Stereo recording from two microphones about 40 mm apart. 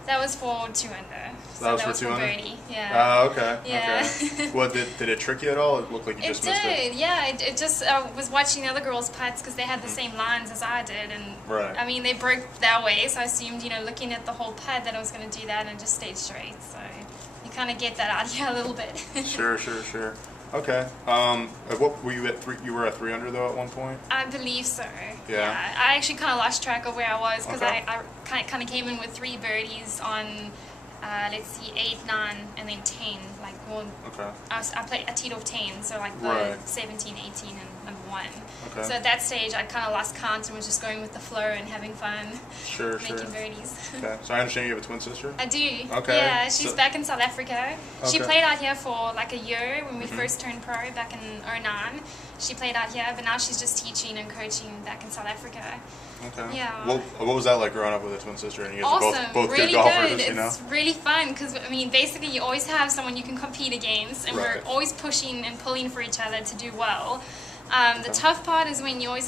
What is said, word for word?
That was for two under. So that was that for was two for under? Birdie. Yeah. Oh, uh, okay. Yeah. Okay. What did did it trick you at all? It looked like you just it missed did. it. Yeah. It, it just I uh, was watching the other girls' putts because they had the same lines as I did, and right. I mean they broke that way, so I assumed, you know, looking at the whole putt that I was going to do that and just stayed straight. So you kind of get that out of you a little bit. Sure, sure, sure. Okay. Um, what were you at? Three, you were at three under though at one point. I believe so. Yeah. yeah. I actually kind of lost track of where I was because okay. I, I kind of kind of came in with three birdies on, uh, let's see, eight, nine, and then ten. Like well, okay. I, was, I played a teed off ten, so like the right. seventeen, eighteen, and number one. Okay. So at that stage, I kind of lost count and was just going with the flow and having fun. Sure, making sure. birdies. Okay. So I understand you have a twin sister. I do. Okay. Yeah, she's so, back in South Africa. Okay. She played out here for like a year when we mm-hmm. first turned pro back in oh nine. She played out here, but now she's just teaching and coaching back in South Africa. Okay. Yeah. What, what was that like growing up with a twin sister? And you guys awesome. are both, both really good golfers, good. you know? It's really fun because, I mean, basically you always have someone you can compete against, and right. we're always pushing and pulling for each other to do well. Um, okay. The tough part is when you always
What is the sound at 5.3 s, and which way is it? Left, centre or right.
Speech, centre.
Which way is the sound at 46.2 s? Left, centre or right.
Centre.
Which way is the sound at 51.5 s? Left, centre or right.
Centre.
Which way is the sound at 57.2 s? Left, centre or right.
Centre.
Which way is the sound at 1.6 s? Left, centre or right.
Centre.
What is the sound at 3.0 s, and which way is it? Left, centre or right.
Speech, centre.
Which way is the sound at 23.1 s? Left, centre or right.
Centre.